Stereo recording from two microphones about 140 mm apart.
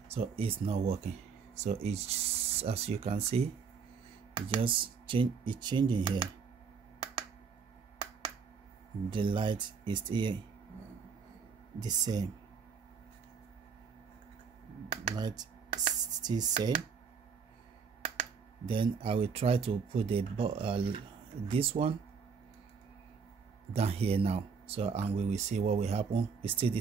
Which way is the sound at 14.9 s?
30° right (ahead or behind).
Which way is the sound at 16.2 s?
30° right (ahead or behind).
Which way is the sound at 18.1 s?
35° right (ahead or behind).